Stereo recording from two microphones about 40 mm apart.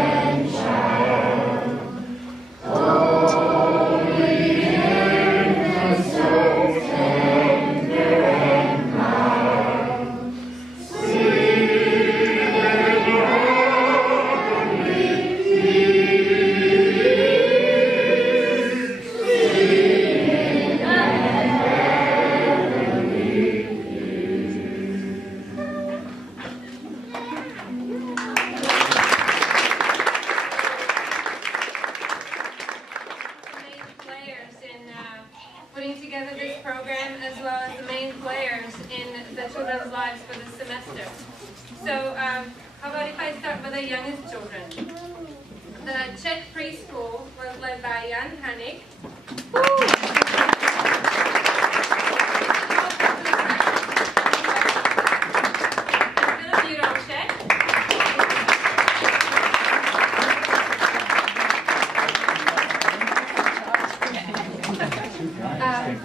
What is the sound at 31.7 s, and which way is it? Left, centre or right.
Applause, centre.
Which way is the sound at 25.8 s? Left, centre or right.
Centre.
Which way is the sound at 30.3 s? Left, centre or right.
Right.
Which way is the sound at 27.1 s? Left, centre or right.
Centre.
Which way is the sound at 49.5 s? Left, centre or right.
Centre.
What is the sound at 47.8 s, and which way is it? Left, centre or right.
A woman's voice, centre.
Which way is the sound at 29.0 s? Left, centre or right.
Centre.